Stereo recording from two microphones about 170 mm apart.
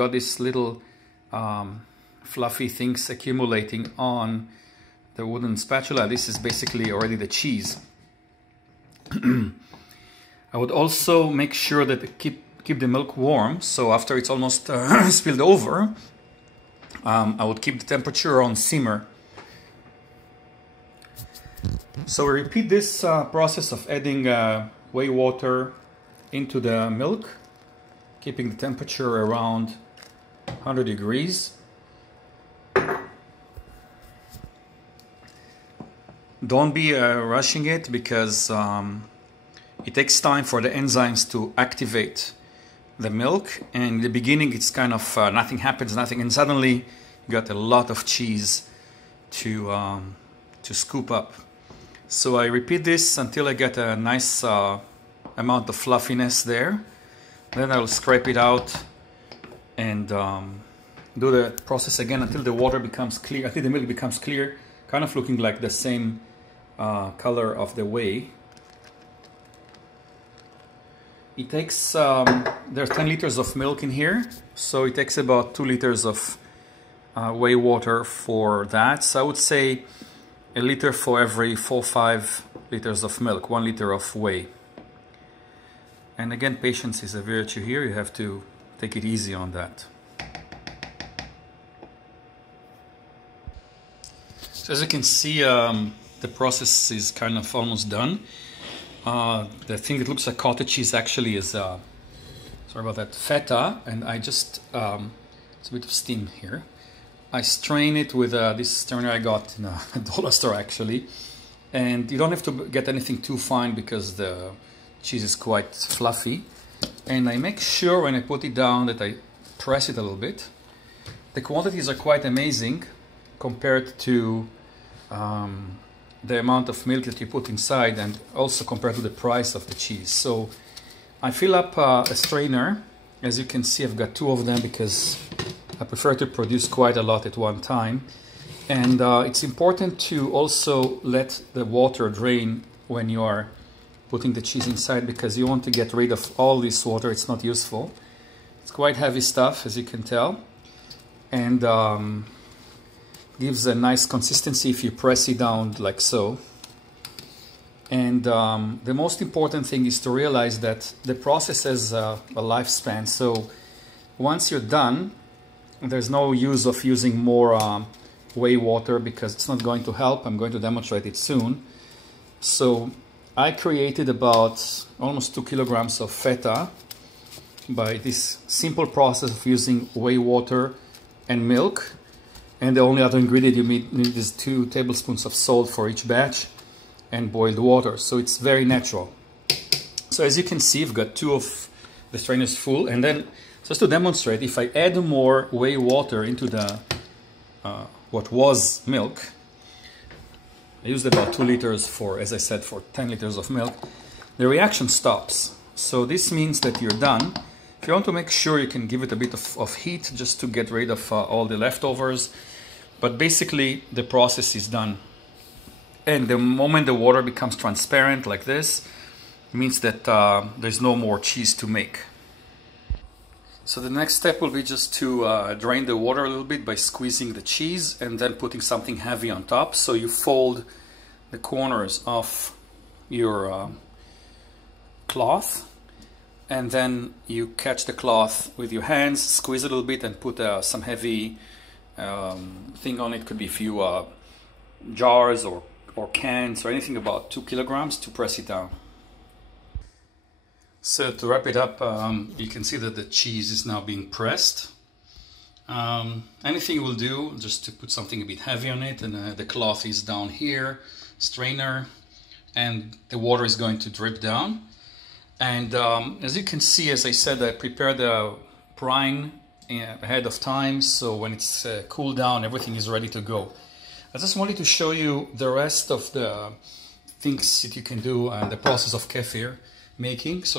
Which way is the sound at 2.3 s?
45° left (ahead or behind).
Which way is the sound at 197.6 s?
10° left (ahead or behind).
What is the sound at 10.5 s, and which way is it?
Speech, 5° left (ahead or behind).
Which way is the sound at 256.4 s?
25° right (ahead or behind).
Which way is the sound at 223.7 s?
15° right (ahead or behind).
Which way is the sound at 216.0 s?
5° right (ahead or behind).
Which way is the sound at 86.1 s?
10° right (ahead or behind).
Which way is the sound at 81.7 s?
25° left (ahead or behind).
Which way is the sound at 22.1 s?
15° right (ahead or behind).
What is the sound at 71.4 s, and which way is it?
Speech, 10° right (ahead or behind).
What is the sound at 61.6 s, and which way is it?
Speech, 5° left (ahead or behind).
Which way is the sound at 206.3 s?
10° right (ahead or behind).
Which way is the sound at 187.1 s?
15° right (ahead or behind).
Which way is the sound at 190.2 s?
20° right (ahead or behind).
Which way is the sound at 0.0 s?
5° right (ahead or behind).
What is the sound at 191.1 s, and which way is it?
Speech, centre (ahead or behind).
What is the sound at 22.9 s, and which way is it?
Speech, 5° left (ahead or behind).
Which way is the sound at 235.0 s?
10° right (ahead or behind).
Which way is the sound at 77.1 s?
5° right (ahead or behind).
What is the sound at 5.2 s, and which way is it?
Speech, 40° left (ahead or behind).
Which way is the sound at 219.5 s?
10° right (ahead or behind).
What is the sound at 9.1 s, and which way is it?
Speech, centre (ahead or behind).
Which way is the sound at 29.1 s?
10° right (ahead or behind).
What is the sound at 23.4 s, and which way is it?
Speech, 5° left (ahead or behind).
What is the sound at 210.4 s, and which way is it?
Speech, 5° right (ahead or behind).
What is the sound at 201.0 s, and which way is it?
Speech, 15° left (ahead or behind).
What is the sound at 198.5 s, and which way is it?
Speech, 15° right (ahead or behind).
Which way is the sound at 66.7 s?
10° left (ahead or behind).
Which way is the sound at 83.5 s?
15° right (ahead or behind).